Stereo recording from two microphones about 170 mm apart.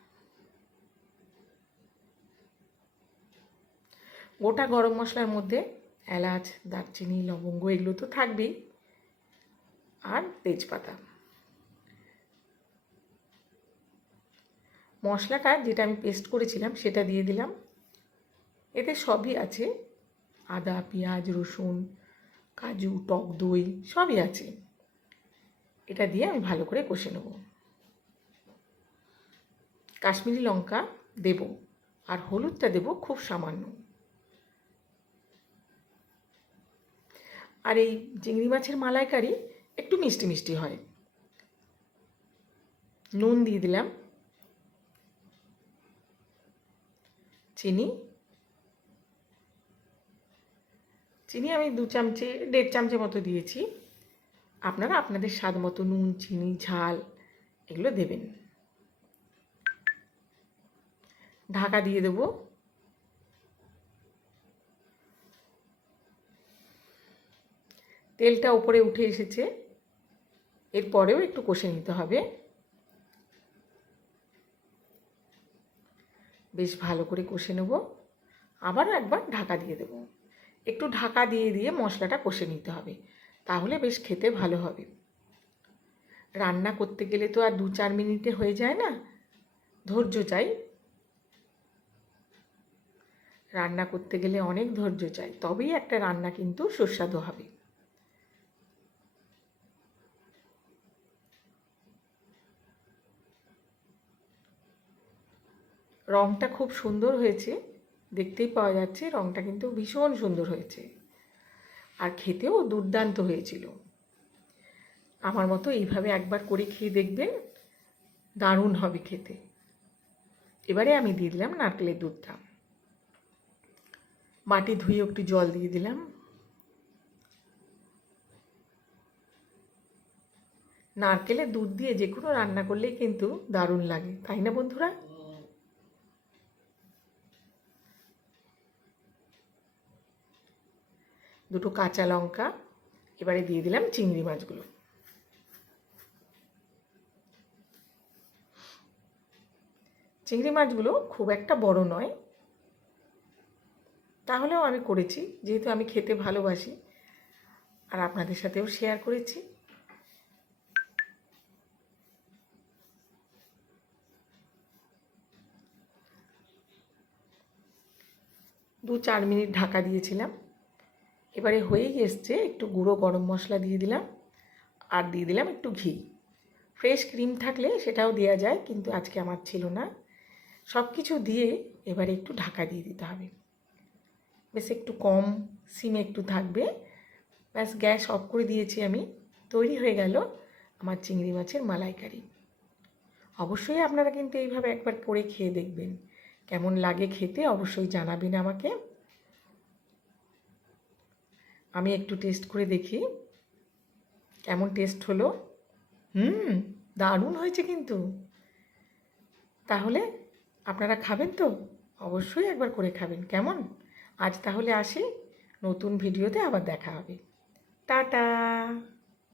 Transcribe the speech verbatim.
গোটা গরম মশলার মধ্যে এলাচ, দারচিনি, লবঙ্গ এগুলো তো থাকবেই, আর তেজপাতা। মশলাটা যেটা আমি পেস্ট করেছিলাম সেটা দিয়ে দিলাম। এতে সবই আছে, আদা, পেঁয়াজ, রসুন, কাজু, টক দই সবই আছে। এটা দিয়ে আমি ভালো করে কষে নেব। কাশ্মীরি লঙ্কা দেব, আর হলুদটা দেব খুব সামান্য। আর এই চিংড়ি মাছের মালাইকারি একটু মিষ্টি মিষ্টি হয়। নুন দিয়ে দিলাম, চিনি চিনি আমি দু চামচে দেড় চামচে মতো দিয়েছি। আপনারা আপনাদের স্বাদ মতো নুন, চিনি, ঝাল এগুলো দেবেন। ঢাকা দিয়ে দেব। তেলটা উপরে উঠে এসেছে, এরপরেও একটু কষে নিতে হবে। বেশ ভালো করে কষে নেব। আবারও একবার ঢাকা দিয়ে দেব। একটু ঢাকা দিয়ে দিয়ে মশলাটা কষে নিতে হবে, তাহলে বেশ খেতে ভালো হবে। রান্না করতে গেলে তো আর দু চার মিনিটে হয়ে যায় না, ধৈর্য চাই। রান্না করতে গেলে অনেক ধৈর্য চাই, তবেই একটা রান্না কিন্তু সুস্বাদু হবে। রঙটা খুব সুন্দর হয়েছে, দেখতেই পাওয়া যাচ্ছে। রঙটা কিন্তু ভীষণ সুন্দর হয়েছে, আর খেতেও দুর্দান্ত হয়েছিল। আমার মতো এইভাবে একবার করে খেয়ে দেখবেন, দারুণ হবে খেতে। এবারে আমি দিয়ে দিলাম নারকেলের দুধটা। বাটি ধুয়ে একটু জল দিয়ে দিলাম। নারকেলের দুধ দিয়ে যে কোনো রান্না করলেই কিন্তু দারুণ লাগে, তাই না বন্ধুরা? দুটো কাঁচা লঙ্কা, এবারে দিয়ে দিলাম চিংড়ি মাছগুলো। চিংড়ি মাছগুলো খুব একটা বড় নয়, তাহলেও আমি করেছি, যেহেতু আমি খেতে ভালোবাসি আর আপনাদের সাথেও শেয়ার করেছি। দু চার মিনিট ঢাকা দিয়েছিলাম। এবারে হয়েই এসছে, একটু গুঁড়ো গরম মশলা দিয়ে দিলাম, আর দিয়ে দিলাম একটু ঘি। ফ্রেশ ক্রিম থাকলে সেটাও দেওয়া যায়, কিন্তু আজকে আমার ছিল না। সব কিছু দিয়ে এবারে একটু ঢাকা দিয়ে দিতে হবে। বেশ একটু কম সিমে একটু থাকবে। ব্যাস গ্যাস অফ করে দিয়েছি আমি। তৈরি হয়ে গেল আমার চিংড়ি মাছের মালাইকারি। অবশ্যই আপনারা কিন্তু এইভাবে একবার করে খেয়ে দেখবেন, কেমন লাগে খেতে অবশ্যই জানাবেন আমাকে। আমি একটু টেস্ট করে দেখি কেমন টেস্ট হলো। হুম দারুণ হয়েছে কিন্তু। তাহলে আপনারা খাবেন তো? অবশ্যই একবার করে খাবেন। কেমন? আজ তাহলে আসি, নতুন ভিডিওতে আবার দেখা হবে। টাটা।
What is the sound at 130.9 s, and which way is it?
Speech, 15° left (ahead or behind).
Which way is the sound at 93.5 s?
10° left (ahead or behind).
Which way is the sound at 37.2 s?
15° left (ahead or behind).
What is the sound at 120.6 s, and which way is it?
Speech, 10° left (ahead or behind).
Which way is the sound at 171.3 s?
10° left (ahead or behind).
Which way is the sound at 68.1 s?
10° left (ahead or behind).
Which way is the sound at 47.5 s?
10° left (ahead or behind).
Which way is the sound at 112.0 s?
10° left (ahead or behind).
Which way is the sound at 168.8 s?
5° left (ahead or behind).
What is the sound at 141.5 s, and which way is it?
A woman's voice, 15° left (ahead or behind).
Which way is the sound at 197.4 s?
10° left (ahead or behind).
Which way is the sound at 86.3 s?
10° left (ahead or behind).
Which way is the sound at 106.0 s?
10° left (ahead or behind).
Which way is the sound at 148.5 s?
Centre (ahead or behind).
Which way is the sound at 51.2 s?
10° left (ahead or behind).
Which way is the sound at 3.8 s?
10° left (ahead or behind).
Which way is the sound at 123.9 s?
15° left (ahead or behind).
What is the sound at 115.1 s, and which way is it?
Speech, 10° left (ahead or behind).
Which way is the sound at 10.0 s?
10° left (ahead or behind).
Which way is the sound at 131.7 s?
10° left (ahead or behind).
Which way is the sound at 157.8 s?
15° left (ahead or behind).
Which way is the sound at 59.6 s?
55° left (ahead or behind).